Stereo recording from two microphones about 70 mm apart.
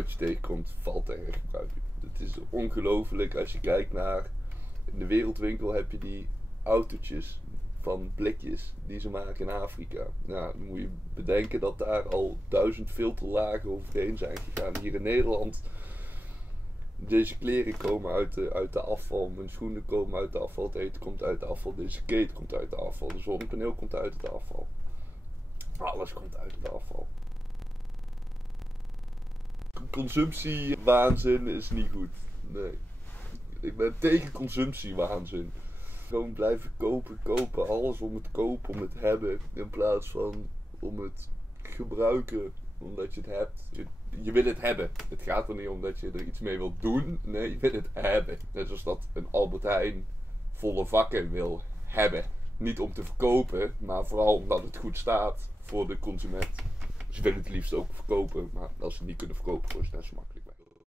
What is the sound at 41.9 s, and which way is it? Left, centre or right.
Speech, right.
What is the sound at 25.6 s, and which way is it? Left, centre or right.
Speech, right.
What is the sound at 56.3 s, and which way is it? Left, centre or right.
Speech, centre.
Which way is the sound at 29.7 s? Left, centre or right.
Right.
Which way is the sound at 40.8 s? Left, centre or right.
Right.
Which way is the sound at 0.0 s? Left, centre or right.
Right.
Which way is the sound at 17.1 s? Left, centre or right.
Right.